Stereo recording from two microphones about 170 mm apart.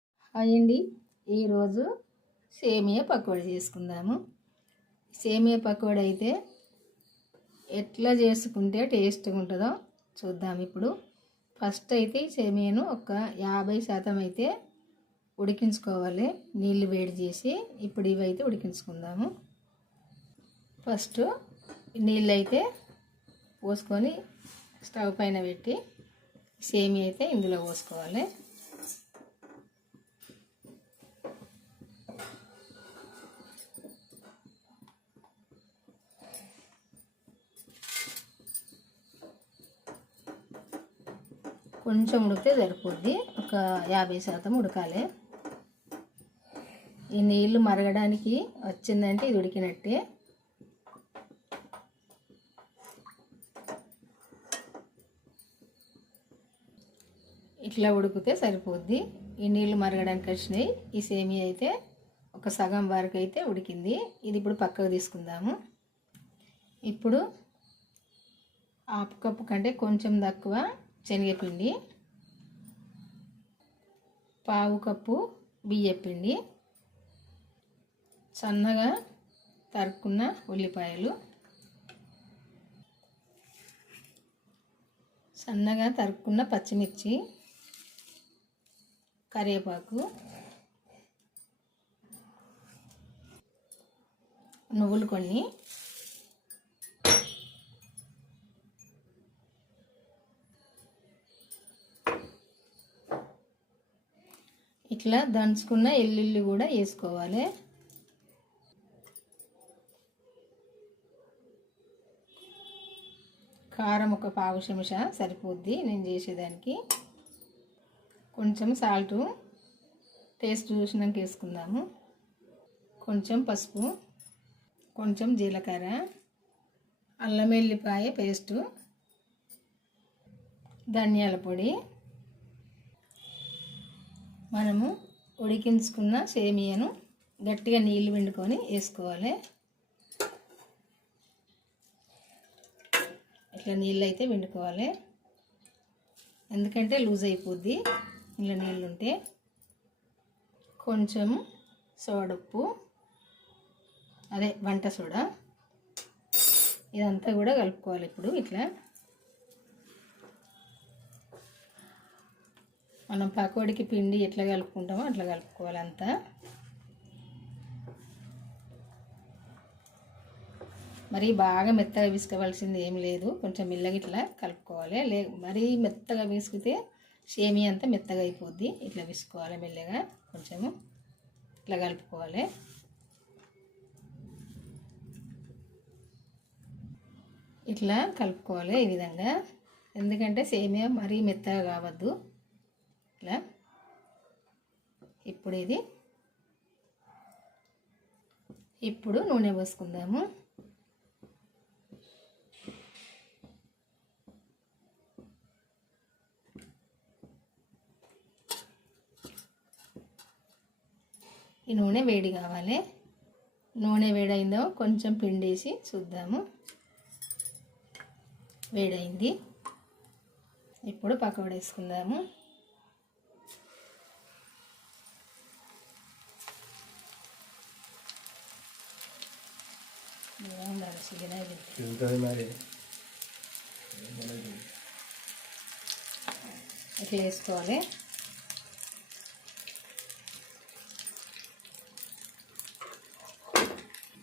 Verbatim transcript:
Hi అండి, ఈరోజు సేమియా పకోడీ చేసుకుందాము. సేమియా పకోడీ అయితే ఎట్లా చేసుకుంటే టేస్ట్గా ఉంటుందో చూద్దాం. ఇప్పుడు ఫస్ట్ అయితే సేమియాను ఒక యాభై శాతం అయితే ఉడికించుకోవాలి, నీళ్ళు వేడి చేసి. ఇప్పుడు ఇవైతే ఉడికించుకుందాము. ఫస్ట్ నీళ్ళు అయితే పోసుకొని స్టవ్ పైన పెట్టి సేమియా అయితే ఇందులో పోసుకోవాలి. కొంచెం ఉడికితే సరిపోద్ది, ఒక యాభై శాతం ఉడకాలి. ఈ నీళ్ళు మరగడానికి వచ్చిందంటే ఇది ఉడికినట్టే. ఇట్లా ఉడికితే సరిపోద్ది. ఈ నీళ్ళు మరగడానికి వచ్చినాయి. ఈ సేమియా అయితే ఒక సగం వరకు అయితే ఉడికింది. ఇది ఇప్పుడు పక్కకు తీసుకుందాము. ఇప్పుడు హాఫ్ కప్పు కంటే కొంచెం తక్కువ శనగపిండి, పావు కప్పు బియ్యపిండి, సన్నగా తరుక్కున్న ఉల్లిపాయలు, సన్నగా తరుక్కున్న పచ్చిమిర్చి, కరివేపాకు, నువ్వులు కొన్ని, ఇట్లా దంచుకున్న ఎల్లుల్లి కూడా వేసుకోవాలి. కారం ఒక పావు చెంచా సరిపోద్ది నేను చేసేదానికి. కొంచెం సాల్టు టేస్ట్ చూసినాక వేసుకుందాము. కొంచెం పసుపు, కొంచెం జీలకర్ర, అల్లం వెల్లిపాయ పేస్టు, ధనియాల పొడి, మనము ఉడికించుకున్న సేమియాను గట్టిగా నీళ్ళు పిండుకొని వేసుకోవాలి. ఇట్లా నీళ్ళు అయితే పిండుకోవాలి, ఎందుకంటే లూజ్ అయిపోద్ది ఇలా నీళ్ళు ఉంటే. కొంచెం సోడప్పు, అదే వంట సోడా, ఇదంతా కూడా కలుపుకోవాలి. ఇప్పుడు ఇట్లా మనం పకోడీకి పిండి ఎట్లా కలుపుకుంటామో అట్లా కలుపుకోవాలి అంతా. మరి బాగా మెత్తగా పిసుకోవాల్సింది ఏం లేదు, కొంచెం మెల్లగా ఇట్లా కలుపుకోవాలి. లే మరీ మెత్తగా పిసికితే సేమియా అంతా మెత్తగా అయిపోద్ది. ఇట్లా పిసుకోవాలి మెల్లగా, కొంచెము ఇట్లా కలుపుకోవాలి. ఇట్లా కలుపుకోవాలి ఈ విధంగా, ఎందుకంటే సేమియా మరీ మెత్తగా కావద్దు. ఇట్లా ఇప్పుడు ఇది ఇప్పుడు నూనె పోసుకుందాము. ఈ నూనె వేడి కావాలి. నూనె వేడైందో కొంచెం పిండి వేసి చూద్దాము. వేడైంది. ఇప్పుడు పకోడీ వేసుకుందాము. ఇట్లా వేసుకోవాలి.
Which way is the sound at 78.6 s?
35° left (ahead or behind).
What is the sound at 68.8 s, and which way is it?
Speech, 30° left (ahead or behind).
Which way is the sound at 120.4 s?
30° left (ahead or behind).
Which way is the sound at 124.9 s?
30° left (ahead or behind).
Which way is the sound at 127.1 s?
65° left (ahead or behind).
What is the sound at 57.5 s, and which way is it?
Speech, 30° left (ahead or behind).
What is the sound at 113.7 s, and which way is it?
Speech, 30° left (ahead or behind).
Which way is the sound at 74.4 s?
25° left (ahead or behind).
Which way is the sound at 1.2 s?
30° left (ahead or behind).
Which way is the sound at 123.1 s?
30° left (ahead or behind).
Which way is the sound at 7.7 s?
25° left (ahead or behind).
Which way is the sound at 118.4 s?
30° left (ahead or behind).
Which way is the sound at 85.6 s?
35° left (ahead or behind).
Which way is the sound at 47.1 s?
15° left (ahead or behind).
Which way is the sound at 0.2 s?
30° left (ahead or behind).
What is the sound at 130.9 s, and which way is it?
Speech, 30° left (ahead or behind).